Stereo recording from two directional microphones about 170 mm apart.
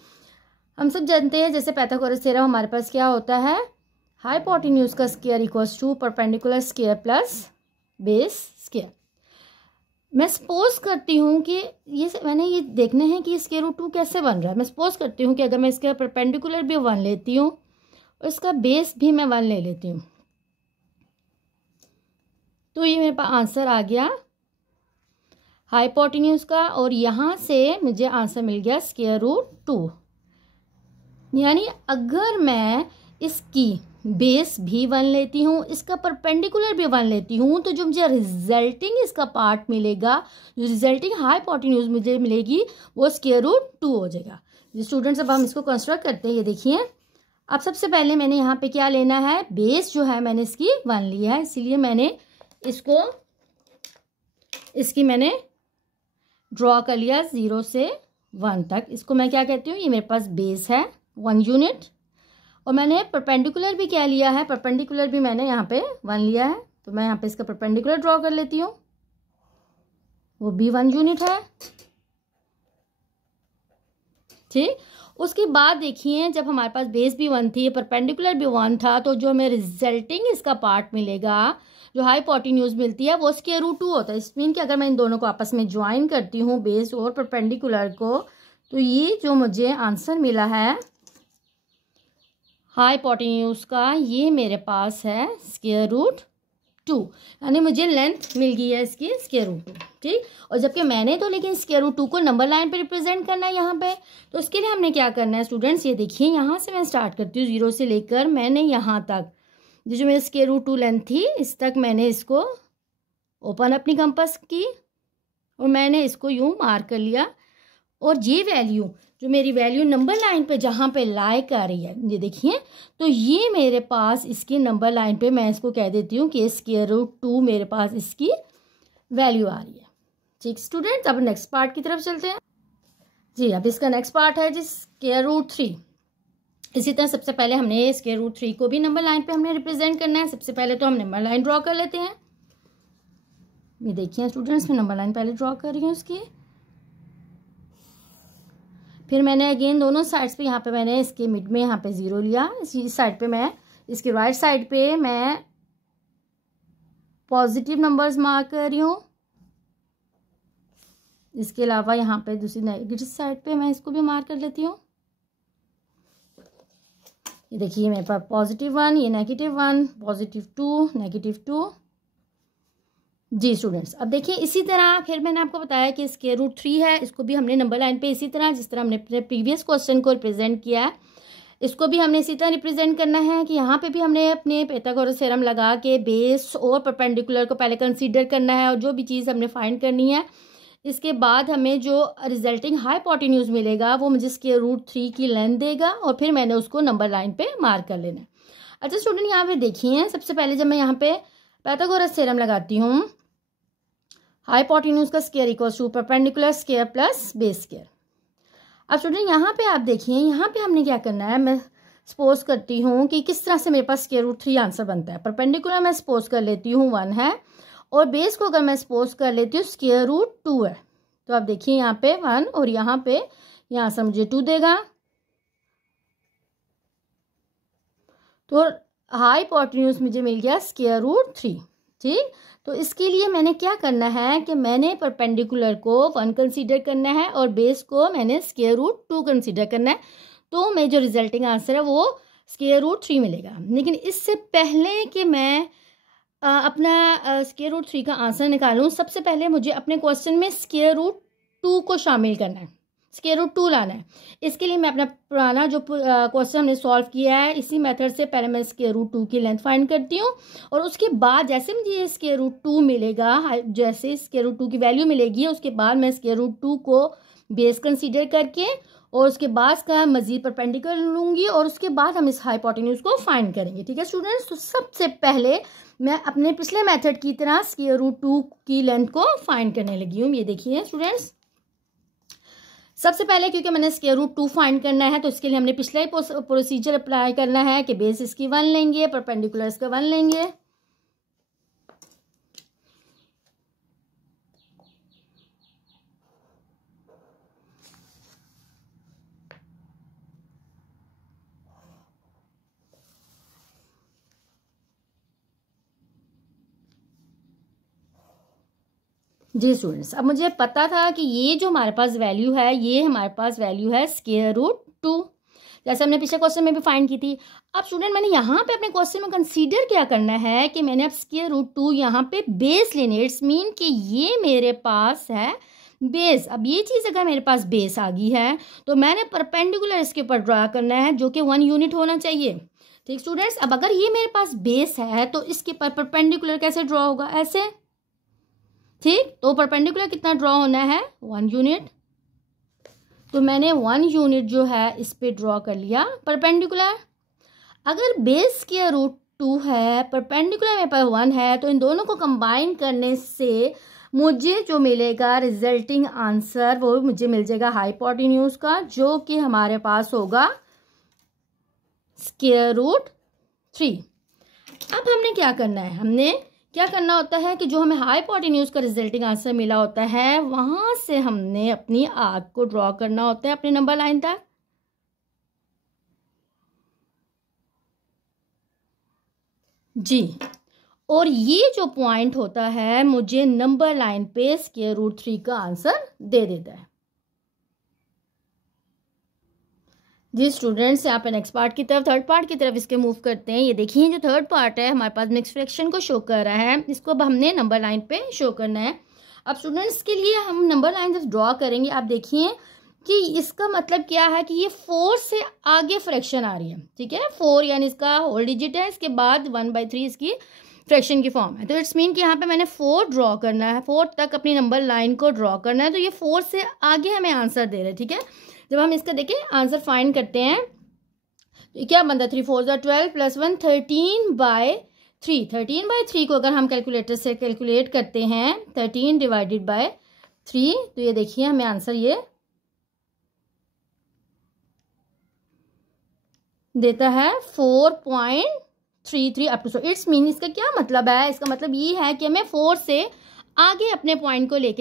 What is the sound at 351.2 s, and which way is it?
Speech, 30° right (ahead or behind).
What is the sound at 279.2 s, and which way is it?
A woman's voice, 30° right (ahead or behind).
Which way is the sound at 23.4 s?
30° right (ahead or behind).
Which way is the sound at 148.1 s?
15° left (ahead or behind).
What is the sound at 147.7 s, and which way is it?
Snort, centre (ahead or behind).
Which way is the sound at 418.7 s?
30° right (ahead or behind).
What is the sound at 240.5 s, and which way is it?
Speech, 30° right (ahead or behind).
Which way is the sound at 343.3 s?
25° right (ahead or behind).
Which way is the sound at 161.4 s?
20° right (ahead or behind).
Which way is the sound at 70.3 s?
20° right (ahead or behind).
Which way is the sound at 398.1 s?
45° right (ahead or behind).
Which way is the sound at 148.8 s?
25° right (ahead or behind).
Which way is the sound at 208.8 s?
20° right (ahead or behind).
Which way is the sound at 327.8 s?
35° right (ahead or behind).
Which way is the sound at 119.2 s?
40° right (ahead or behind).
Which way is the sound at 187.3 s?
25° right (ahead or behind).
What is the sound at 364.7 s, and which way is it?
Speech, 40° right (ahead or behind).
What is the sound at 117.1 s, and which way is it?
Speech, 50° right (ahead or behind).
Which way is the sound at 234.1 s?
20° right (ahead or behind).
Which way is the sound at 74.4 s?
30° right (ahead or behind).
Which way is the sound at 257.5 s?
30° right (ahead or behind).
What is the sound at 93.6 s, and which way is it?
A woman's voice, 35° right (ahead or behind).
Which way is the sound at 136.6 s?
35° right (ahead or behind).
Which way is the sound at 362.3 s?
25° right (ahead or behind).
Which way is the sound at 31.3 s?
30° right (ahead or behind).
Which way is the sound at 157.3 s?
15° right (ahead or behind).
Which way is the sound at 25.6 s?
35° right (ahead or behind).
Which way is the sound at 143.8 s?
25° right (ahead or behind).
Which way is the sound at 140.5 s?
35° right (ahead or behind).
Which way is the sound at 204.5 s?
25° right (ahead or behind).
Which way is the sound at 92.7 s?
35° right (ahead or behind).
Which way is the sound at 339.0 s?
30° right (ahead or behind).